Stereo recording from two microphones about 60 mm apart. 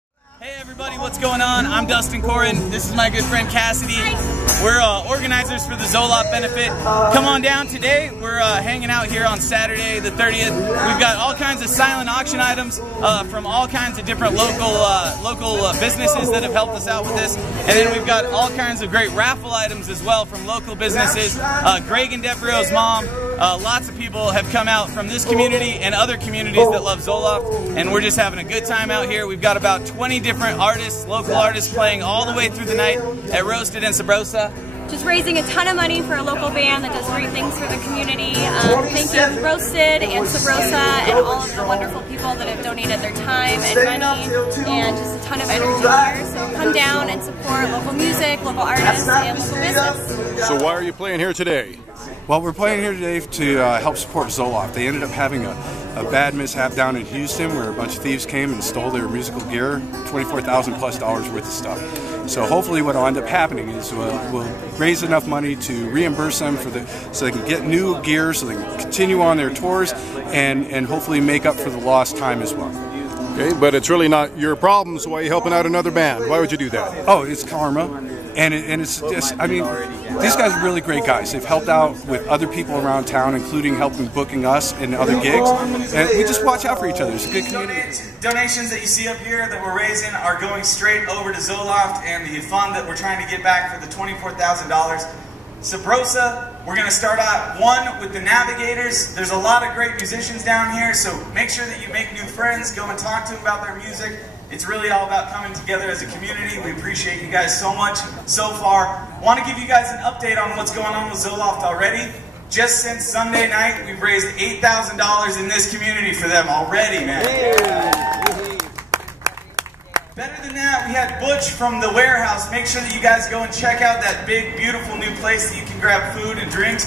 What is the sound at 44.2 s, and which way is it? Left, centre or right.
Music, left.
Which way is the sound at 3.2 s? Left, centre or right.
Centre.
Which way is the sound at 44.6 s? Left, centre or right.
Centre.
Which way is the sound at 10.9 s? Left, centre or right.
Centre.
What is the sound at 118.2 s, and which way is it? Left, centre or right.
Applause, right.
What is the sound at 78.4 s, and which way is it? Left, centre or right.
A man's voice, centre.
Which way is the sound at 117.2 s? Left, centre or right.
Right.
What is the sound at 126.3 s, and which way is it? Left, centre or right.
Speech, right.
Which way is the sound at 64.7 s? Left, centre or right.
Centre.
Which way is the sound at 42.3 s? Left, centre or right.
Left.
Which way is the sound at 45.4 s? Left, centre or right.
Left.